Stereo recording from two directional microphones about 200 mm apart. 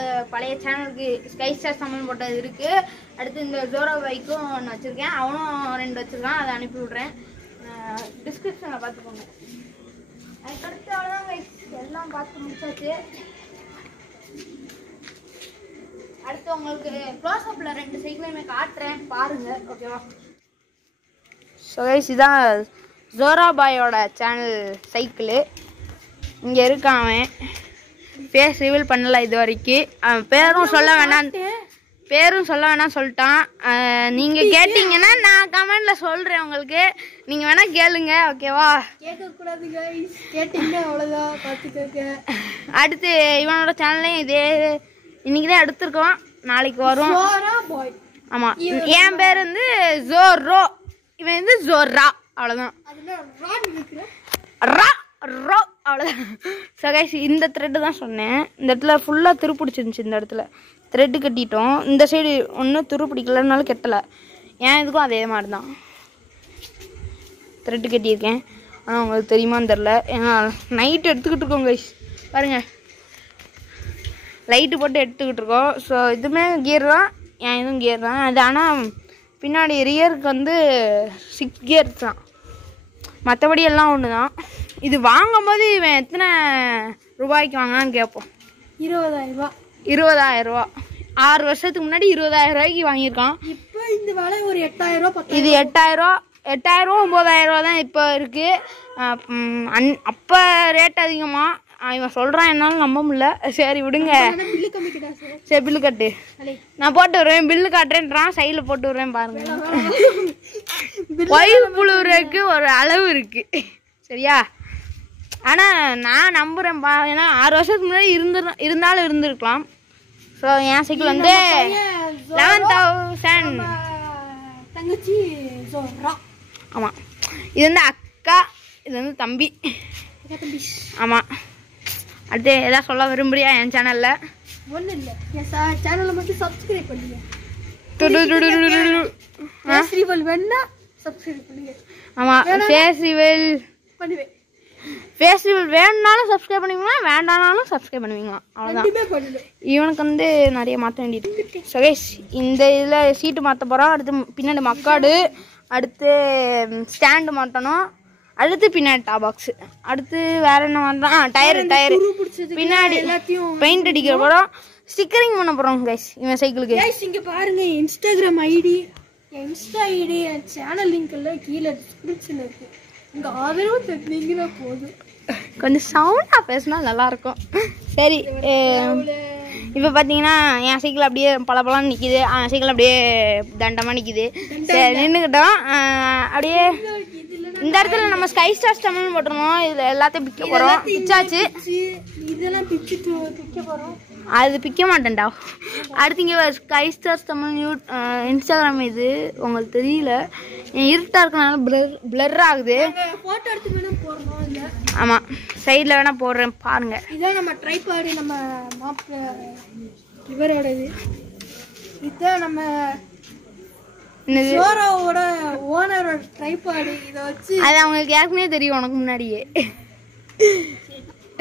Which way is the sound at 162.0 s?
35° right (ahead or behind).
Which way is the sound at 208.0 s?
15° right (ahead or behind).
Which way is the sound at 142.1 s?
5° right (ahead or behind).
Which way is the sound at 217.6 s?
20° right (ahead or behind).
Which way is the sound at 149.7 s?
Centre (ahead or behind).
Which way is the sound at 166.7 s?
50° right (ahead or behind).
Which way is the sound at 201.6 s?
40° right (ahead or behind).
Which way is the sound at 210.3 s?
45° right (ahead or behind).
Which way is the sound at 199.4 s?
10° right (ahead or behind).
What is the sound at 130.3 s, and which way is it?
Speech, 60° right (ahead or behind).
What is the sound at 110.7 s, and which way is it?
A woman's voice, 5° right (ahead or behind).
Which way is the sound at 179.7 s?
10° right (ahead or behind).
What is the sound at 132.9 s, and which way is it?
Speech, 5° right (ahead or behind).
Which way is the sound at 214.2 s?
10° right (ahead or behind).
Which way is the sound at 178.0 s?
35° right (ahead or behind).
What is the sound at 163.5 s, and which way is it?
A woman's voice, centre (ahead or behind).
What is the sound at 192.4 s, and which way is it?
A woman's voice, 40° right (ahead or behind).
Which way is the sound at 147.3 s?
15° left (ahead or behind).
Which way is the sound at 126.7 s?
5° left (ahead or behind).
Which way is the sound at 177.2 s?
15° right (ahead or behind).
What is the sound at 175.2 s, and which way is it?
A woman's voice, 5° right (ahead or behind).